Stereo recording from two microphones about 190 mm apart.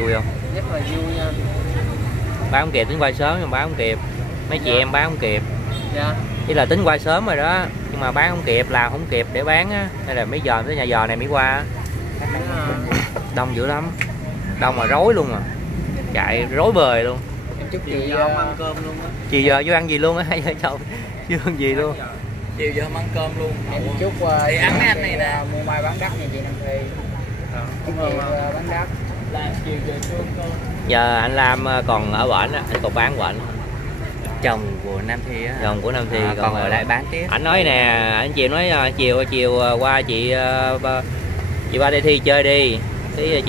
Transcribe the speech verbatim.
Vui không? Rất là vui nha. Bán không kịp, tính quay sớm nhưng mà bán không kịp. Mấy dạ. chị em bán không kịp. Dạ. Chỉ là tính quay sớm rồi đó, nhưng mà bán không kịp, làm không kịp để bán á. Đây là mấy giờ tới nhà giò này mới qua. Đông dữ lắm. Đông mà rối luôn à. Chạy rối bời luôn. Chút chiều giờ không ăn cơm luôn á. Chiều giờ vô ăn gì luôn á, hai vợ chồng chưa ăn gì luôn. Chiều giờ không ăn cơm luôn. Em chút thì ăn mấy anh này nè, mua mai bán đắt nha chị Nam Thi. Chúc chị bán đắt. Làm chiều giờ chưa ăn cơm. Giờ anh Lam còn ở bển á, anh còn bán bển. Chồng của Nam Thi á. Chồng của Nam Thi à, còn ở lại bán tiếp. Anh nói nè, anh chiều nói chiều chiều qua chị chị ba đây Thi chơi đi. Thế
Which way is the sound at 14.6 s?
15° left (ahead or behind).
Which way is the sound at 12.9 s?
20° left (ahead or behind).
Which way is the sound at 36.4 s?
5° right (ahead or behind).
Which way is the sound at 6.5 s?
20° left (ahead or behind).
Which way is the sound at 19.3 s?
20° left (ahead or behind).